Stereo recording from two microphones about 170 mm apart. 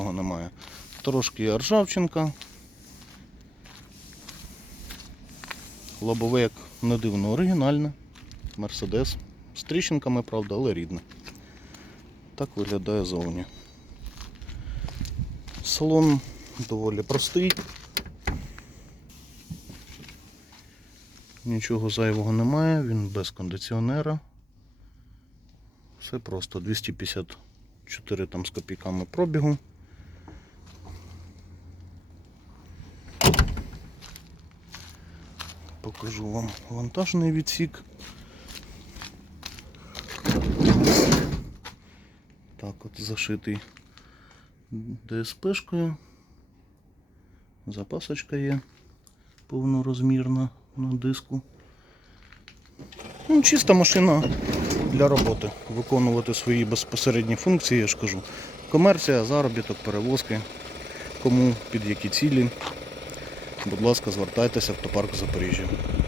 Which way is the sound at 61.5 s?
90° right.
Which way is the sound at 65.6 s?
90° right.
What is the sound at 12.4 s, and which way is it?
Speech, centre (ahead or behind).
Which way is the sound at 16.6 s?
20° right (ahead or behind).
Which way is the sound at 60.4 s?
90° right.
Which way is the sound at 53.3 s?
5° right (ahead or behind).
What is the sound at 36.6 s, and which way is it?
Speech, 15° right (ahead or behind).